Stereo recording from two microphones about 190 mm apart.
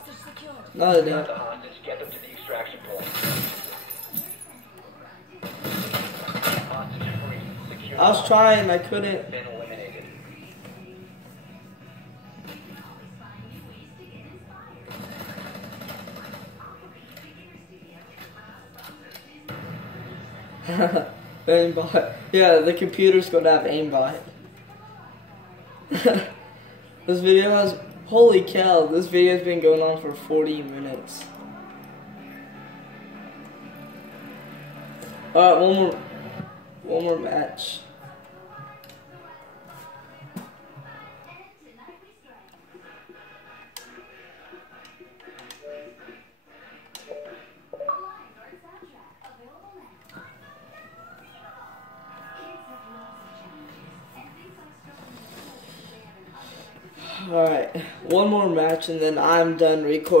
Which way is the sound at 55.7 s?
45° right (ahead or behind).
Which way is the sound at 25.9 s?
45° right (ahead or behind).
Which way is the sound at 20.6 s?
45° right (ahead or behind).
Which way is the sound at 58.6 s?
45° right (ahead or behind).